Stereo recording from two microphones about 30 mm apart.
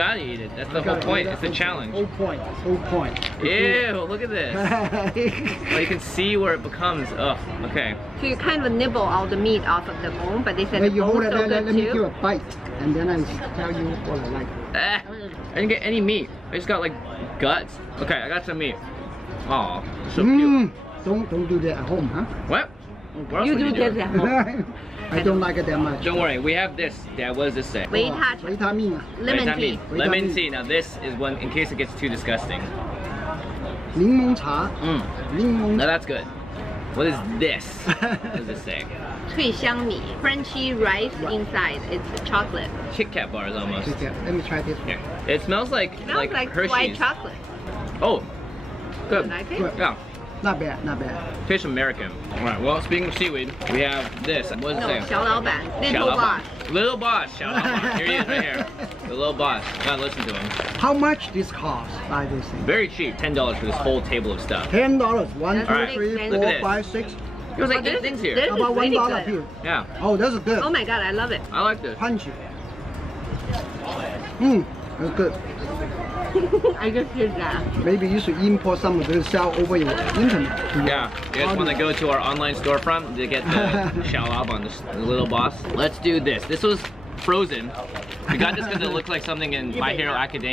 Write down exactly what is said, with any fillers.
Eat it. That's the whole point. It's the challenge. Whole point. Whole point. Ew! Look at this. Well, you can see where it becomes. Ugh. Okay. So you kind of nibble all the meat off of the bone, but they said the bone's so good too. Let me give a bite, and then I tell you what I like. Ah, I didn't get any meat. I just got like guts. Okay, I got some meat. Aw, so mm, cute. Don't don't do that at home, huh? What? What you do you get do? At home. I don't like it that much. Don't worry, we have this. Dad, what does this say? Vitamin. Lemon tea. Lemon tea. Now this is one in case it gets too disgusting. 柠檬茶. Mm. 柠檬. Now that's good. What is this? What does this say? 脆香米. Crunchy rice inside. It's chocolate. Kit Kat bars almost. Kit Kat. Let me try this one. Here. It smells like it smells like, like Hershey's. White chocolate. Oh, good. You like it? Good. Yeah. Not bad, not bad. Tastes American. Alright, well, speaking of seaweed, we have this. What does it say? 小老板. Little boss. Little boss. 小老板. Here he is right here. The little boss. Gotta listen to him. How much this cost? Buy this thing? Very cheap. ten dollars for this whole table of stuff. ten dollars. One, two, right. three, four, five, six. There's like eight things here. How about one dollar here? Yeah. Oh, this is good. Oh my god, I love it. I like this. Punchy. Mmm, that's good. I just did that. Maybe you should import some of this sell over your internet. Yeah, you guys want to go to our online storefront to get the Xiaolaban, the little boss. Let's do this. This was frozen. We got this because it looked like something in My Hero Academia.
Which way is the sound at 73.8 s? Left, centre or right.
Centre.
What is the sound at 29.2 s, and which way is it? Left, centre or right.
A woman's voice, centre.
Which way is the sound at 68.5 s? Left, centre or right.
Centre.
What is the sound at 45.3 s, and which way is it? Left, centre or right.
Speech, centre.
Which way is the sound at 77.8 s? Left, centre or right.
Centre.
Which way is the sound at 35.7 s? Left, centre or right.
Centre.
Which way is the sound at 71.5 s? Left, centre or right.
Centre.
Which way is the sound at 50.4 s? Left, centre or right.
Right.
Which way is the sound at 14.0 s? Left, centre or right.
Right.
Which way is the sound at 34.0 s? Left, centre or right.
Right.